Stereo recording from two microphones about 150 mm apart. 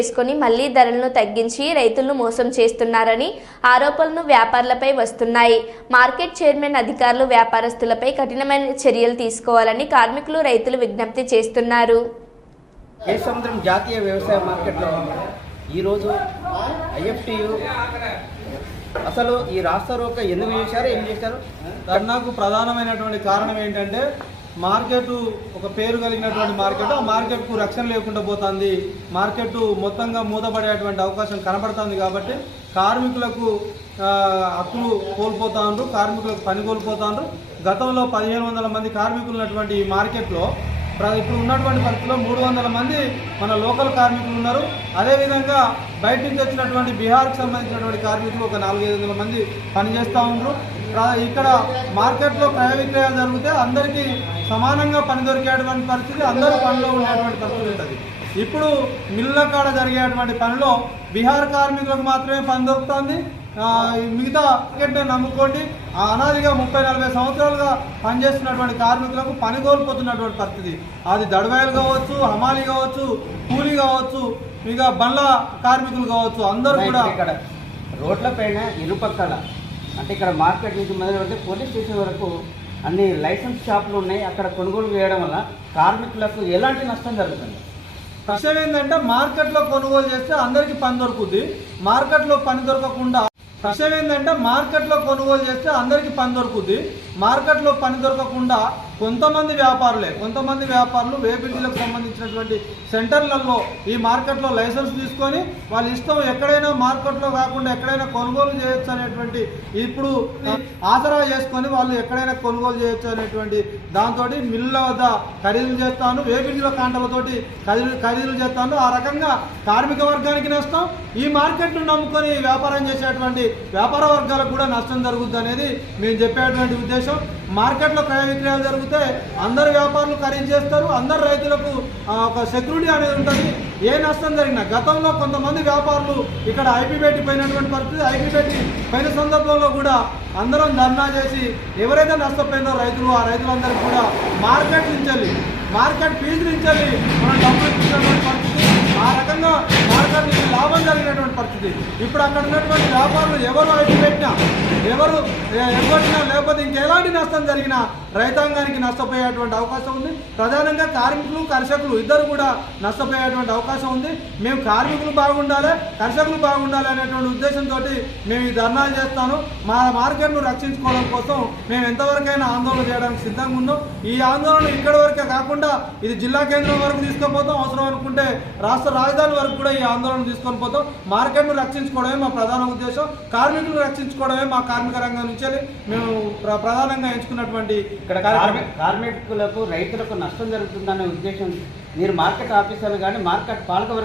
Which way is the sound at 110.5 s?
20° right (ahead or behind).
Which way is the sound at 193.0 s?
Centre (ahead or behind).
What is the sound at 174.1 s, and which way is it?
A man's voice, 20° right (ahead or behind).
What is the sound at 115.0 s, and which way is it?
A man's voice, 20° right (ahead or behind).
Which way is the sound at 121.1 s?
20° right (ahead or behind).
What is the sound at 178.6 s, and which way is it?
A man's voice, 20° right (ahead or behind).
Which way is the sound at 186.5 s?
20° right (ahead or behind).